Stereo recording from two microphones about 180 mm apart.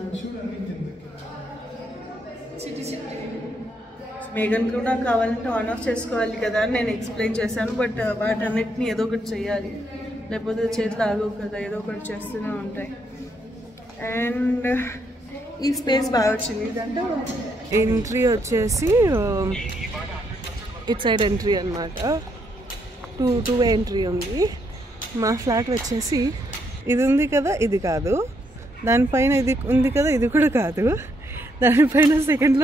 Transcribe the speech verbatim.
City city మేఘన్ కూడా కావాలంటే on off చేసుకోవాలి కదా అని నేను ఎక్స్ప్లెయిన్ చేశాను. బట్ వాటన్నిటిని ఏదో ఒకటి చేయాలి, లేకపోతే చేతులు ఆగవు కదా, ఏదో ఒకటి చేస్తూనే ఉంటాయి. అండ్ ఈ స్పేస్ బాగా వచ్చింది. ఇదంటే ఎంట్రీ వచ్చేసి ఇట్ సైడ్ ఎంట్రీ అనమాట. టూ టూ వే ఎంట్రీ ఉంది. మా ఫ్లాట్ వచ్చేసి ఇది ఉంది కదా, ఇది కాదు. దానిపైన ఇది ఉంది కదా, ఇది కూడా కాదు. దానిపైన సెకండ్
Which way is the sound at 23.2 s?
20° right (ahead or behind).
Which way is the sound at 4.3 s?
10° left (ahead or behind).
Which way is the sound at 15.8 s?
20° left (ahead or behind).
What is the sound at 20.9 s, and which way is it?
Speech, 25° right (ahead or behind).